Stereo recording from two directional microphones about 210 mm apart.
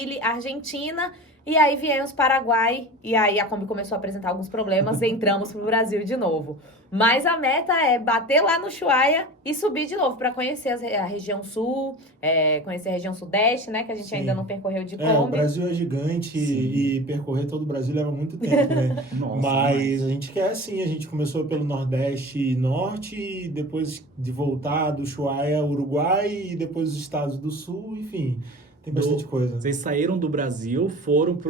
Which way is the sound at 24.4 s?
45° right (ahead or behind).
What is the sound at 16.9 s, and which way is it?
Speech, 10° right (ahead or behind).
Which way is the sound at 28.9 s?
45° right (ahead or behind).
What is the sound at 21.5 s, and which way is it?
Speech, 10° right (ahead or behind).